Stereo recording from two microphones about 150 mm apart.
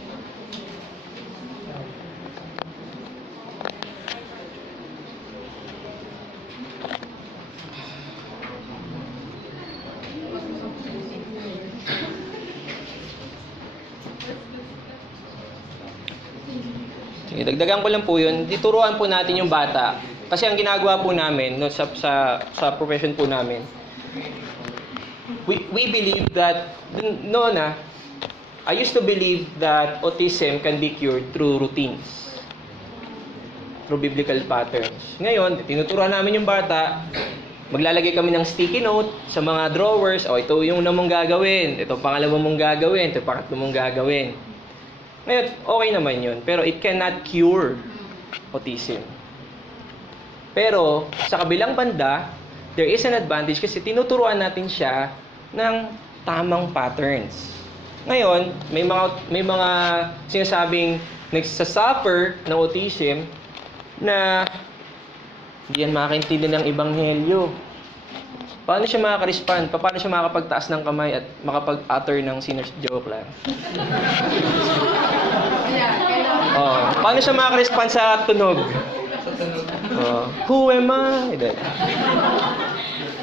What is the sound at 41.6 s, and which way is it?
A man's voice, 5° left (ahead or behind).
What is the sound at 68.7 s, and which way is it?
Speech, 5° left (ahead or behind).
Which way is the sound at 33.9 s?
15° left (ahead or behind).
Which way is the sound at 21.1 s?
Centre (ahead or behind).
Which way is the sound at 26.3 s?
30° left (ahead or behind).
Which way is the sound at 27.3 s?
10° left (ahead or behind).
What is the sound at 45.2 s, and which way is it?
A man's voice, 10° left (ahead or behind).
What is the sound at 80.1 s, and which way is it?
Speech, 5° left (ahead or behind).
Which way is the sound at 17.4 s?
5° left (ahead or behind).